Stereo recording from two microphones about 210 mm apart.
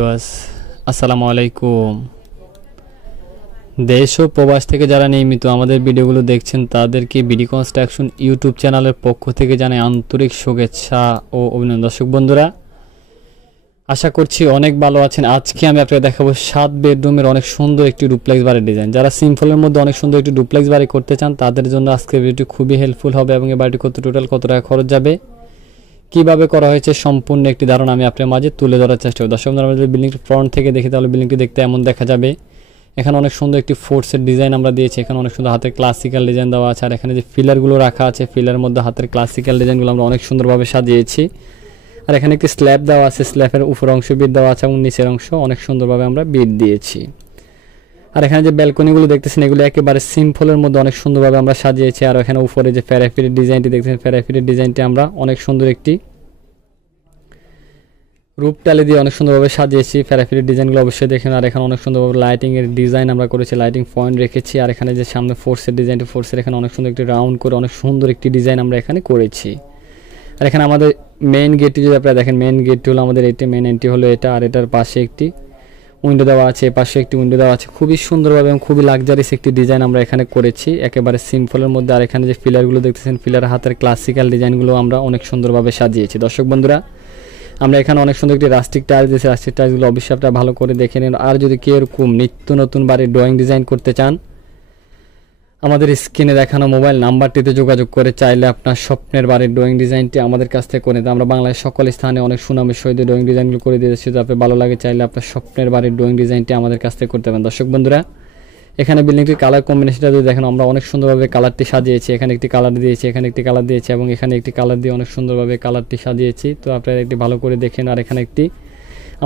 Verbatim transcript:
আসসালামু আলাইকুম। দেশ ও প্রবাস থেকে যারা নিয়মিত আমাদের ভিডিওগুলো দেখছেন তাদেরকে বিডি কনস্ট্রাকশন ইউটিউব চ্যানেলের পক্ষ থেকে জানাই আন্তরিক শুভেচ্ছা ও অভিনন্দন। দর্শক বন্ধুরা, আশা করছি অনেক ভালো আছেন। আজকে আমি আপনাকে দেখাবো সাত বেডরুমের অনেক সুন্দর একটি ডুপ্লেক্স বাড়ির ডিজাইন। যারা সিম্পলের মধ্যে অনেক সুন্দর একটি ডুপ্লেক্স বাড়ি করতে চান তাদের জন্য আজকের ভিডিওটি খুবই হেল্পফুল হবে এবং এই বাড়িটি কত টোটাল কত টাকা খরচ যাবে, কিভাবে করা হয়েছে সম্পূর্ণ একটি ধারণা আমি আপনার মাঝে তুলে ধরার চেষ্টা করব। দর্শক বন্ধুরা, যদি বিল্ডিংটি ফ্রন্ট থেকে দেখি তাহলে বিল্ডিংটি দেখতে এমন দেখা যাবে। এখানে অনেক সুন্দর একটি ফোর্সের ডিজাইন আমরা দিয়েছি। এখানে অনেক সুন্দর হাতের ক্লাসিক্যাল ডিজাইন দেওয়া আছে। আর এখানে যে পিলারগুলো রাখা আছে, পিলারের মধ্যে হাতের ক্লাসিক্যাল ডিজাইনগুলো আমরা অনেক সুন্দরভাবে সাজিয়েছি। আর এখানে একটি স্ল্যাব দেওয়া আছে, স্ল্যাবের উপর অংশ বিট দেওয়া আছে এবং নিচের অংশ অনেক সুন্দরভাবে আমরা বিট দিয়েছি। আর এখানে যে ব্যালকনিগুলো দেখতেছেন এগুলো একেবারে সিম্পলের মধ্যে অনেক সুন্দরভাবে আমরা সাজিয়েছি। আর এখানে উপরে যে ফেরাফিরের ডিজাইনটি দেখতেছেন, ফেরাফিরের ডিজাইনটি আমরা অনেক সুন্দর একটি রূপ টালি দিয়ে অনেক সুন্দরভাবে সাজিয়েছি। ফেরাফিরের ডিজাইনগুলো অবশ্যই দেখেন। আর এখানে অনেক সুন্দরভাবে লাইটিংয়ের ডিজাইন আমরা করেছি, লাইটিং পয়েন্ট রেখেছি। আর এখানে যে সামনে ফোর্সের ডিজাইনটি, ফোর্সের এখানে অনেক সুন্দর একটি রাউন্ড করে অনেক সুন্দর একটি ডিজাইন আমরা এখানে করেছি। আর এখানে আমাদের মেইন গেটটি যদি আপনারা দেখেন, মেইন গেটটি হলো আমাদের এটি, মেইন এন্ট্রি হলো এটা। আর এটার পাশে একটি উইন্ডো দেওয়া আছে, পাশে একটি উইন্ডো দেওয়া আছে। খুবই সুন্দরভাবে এবং খুবই লাক্সারিয়াস একটি ডিজাইন আমরা এখানে করেছি, একেবারে সিম্পলের মধ্যে। আর এখানে যে পিলারগুলো দেখতেছেন, পিলার হাতের ক্লাসিক্যাল ডিজাইনগুলো আমরা অনেক সুন্দরভাবে সাজিয়েছি। দর্শক বন্ধুরা, আমরা এখানে অনেক সুন্দর একটি রাস্টিক টাইলস দিয়েছি। রাস্টিক টাইলসগুলো অবশ্যই আপনারা ভালো করে দেখে নিন। আর যদি কেউ এরকম নিত্য নতুন বাড়ির ড্রয়িং ডিজাইন করতে চান, আমাদের স্ক্রিনে দেখানো মোবাইল নাম্বারটিতে যোগাযোগ করে চাইলে আপনার স্বপ্নের বাড়ির ড্রয়িং ডিজাইনটি আমাদের কাছ থেকে করে দিই। আমরা বাংলাদেশ সকল স্থানে অনেক সুনামের সহিত ড্রয়িং ডিজাইনগুলো করে দিয়েছি। যদি আপনার ভালো লাগে চাইলে আপনার স্বপ্নের বাড়ির ড্রয়িং ডিজাইনটি আমাদের কাছ থেকে করতে পারেন। দর্শক বন্ধুরা, এখানে বিল্ডিংটির কালার কম্বিনেশনটা যদি দেখেন, আমরা অনেক সুন্দরভাবে কালারটি সাজিয়েছি। এখানে একটি কালার দিয়েছি, এখানে একটি কালার দিয়েছি এবং এখানে একটি কালার দিয়ে অনেক সুন্দরভাবে কালারটি সাজিয়েছি। তো আপনারা একটি ভালো করে দেখেন। আর এখানে একটি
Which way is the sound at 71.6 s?
50° right (ahead or behind).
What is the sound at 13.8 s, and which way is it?
Speech, 35° right (ahead or behind).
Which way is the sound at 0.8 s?
35° right (ahead or behind).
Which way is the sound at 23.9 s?
35° right (ahead or behind).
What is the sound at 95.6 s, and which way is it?
Speech, 55° right (ahead or behind).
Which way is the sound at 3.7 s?
35° right (ahead or behind).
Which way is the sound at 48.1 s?
50° right (ahead or behind).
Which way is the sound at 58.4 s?
50° right (ahead or behind).